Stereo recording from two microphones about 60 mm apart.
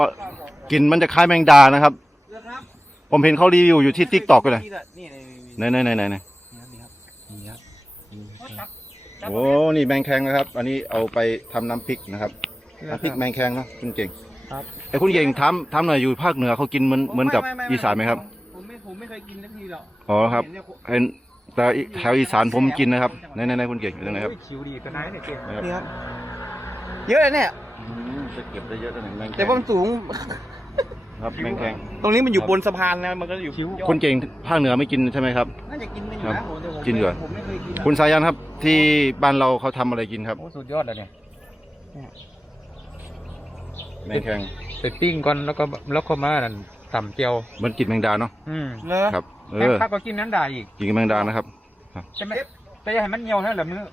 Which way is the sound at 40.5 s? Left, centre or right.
Left.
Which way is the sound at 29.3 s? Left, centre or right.
Right.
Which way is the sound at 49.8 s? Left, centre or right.
Centre.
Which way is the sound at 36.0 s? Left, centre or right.
Centre.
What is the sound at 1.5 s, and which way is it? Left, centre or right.
Speech, centre.